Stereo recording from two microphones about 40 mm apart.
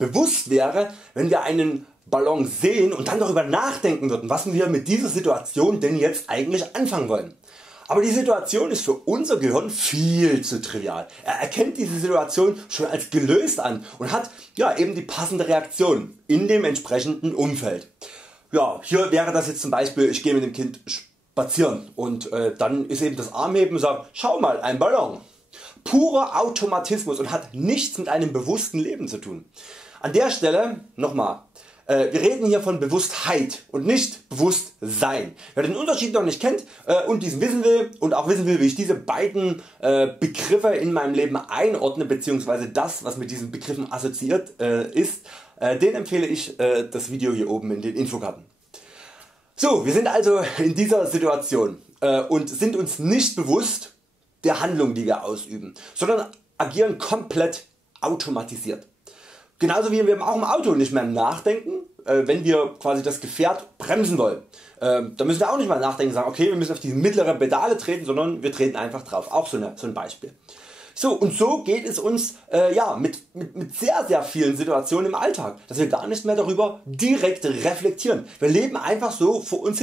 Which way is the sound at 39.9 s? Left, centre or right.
Centre.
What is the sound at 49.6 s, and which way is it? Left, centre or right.
Speech, right.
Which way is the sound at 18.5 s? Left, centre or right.
Right.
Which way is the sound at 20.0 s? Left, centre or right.
Centre.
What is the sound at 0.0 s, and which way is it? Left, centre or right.
Speech, centre.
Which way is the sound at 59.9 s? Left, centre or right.
Right.